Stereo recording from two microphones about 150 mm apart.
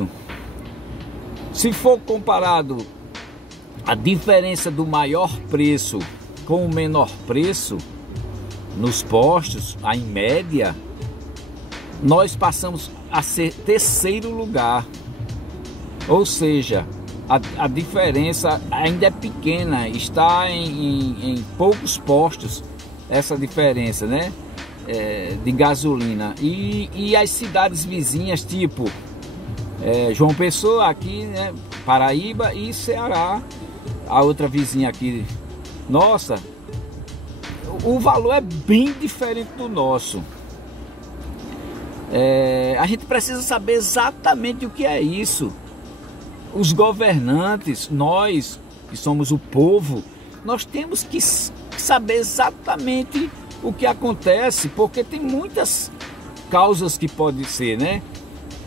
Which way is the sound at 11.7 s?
Centre (ahead or behind).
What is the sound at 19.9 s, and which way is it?
Speech, centre (ahead or behind).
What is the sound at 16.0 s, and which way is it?
Speech, centre (ahead or behind).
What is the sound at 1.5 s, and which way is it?
Speech, centre (ahead or behind).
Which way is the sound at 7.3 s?
Centre (ahead or behind).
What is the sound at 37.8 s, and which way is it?
Speech, centre (ahead or behind).